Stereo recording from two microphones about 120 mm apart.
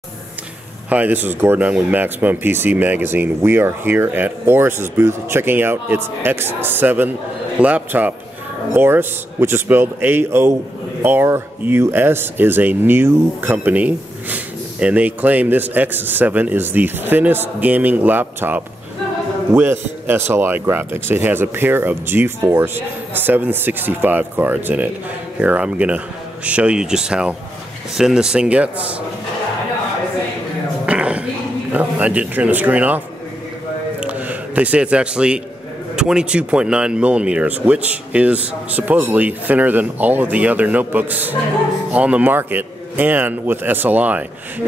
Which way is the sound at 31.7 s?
10° right (ahead or behind).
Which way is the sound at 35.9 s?
5° right (ahead or behind).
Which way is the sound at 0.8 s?
15° right (ahead or behind).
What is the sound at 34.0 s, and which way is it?
Music, 10° right (ahead or behind).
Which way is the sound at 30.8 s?
10° right (ahead or behind).